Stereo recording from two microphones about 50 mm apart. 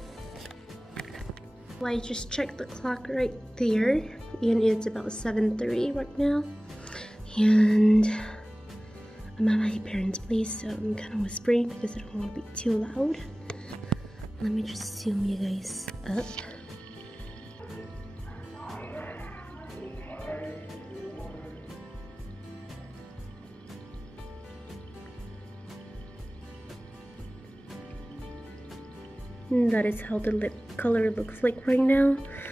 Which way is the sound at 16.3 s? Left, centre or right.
Left.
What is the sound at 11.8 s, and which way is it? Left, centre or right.
Speech, left.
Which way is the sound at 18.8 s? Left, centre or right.
Left.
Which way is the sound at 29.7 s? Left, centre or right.
Left.